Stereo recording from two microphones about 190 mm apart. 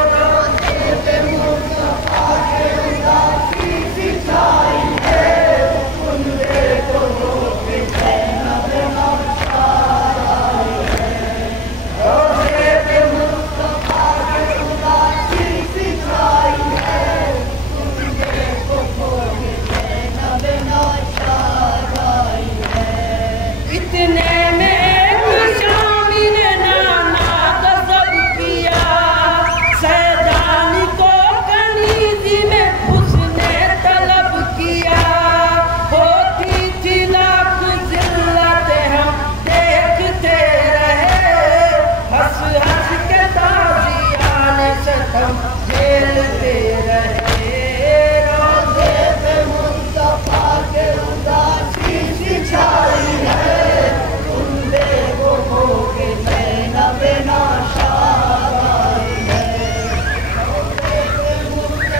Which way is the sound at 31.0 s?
50° right (ahead or behind).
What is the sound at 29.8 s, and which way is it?
Crowd, 50° right (ahead or behind).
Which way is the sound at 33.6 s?
50° right (ahead or behind).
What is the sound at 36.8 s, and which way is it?
Music, 45° right (ahead or behind).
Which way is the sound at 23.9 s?
50° right (ahead or behind).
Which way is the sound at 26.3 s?
50° right (ahead or behind).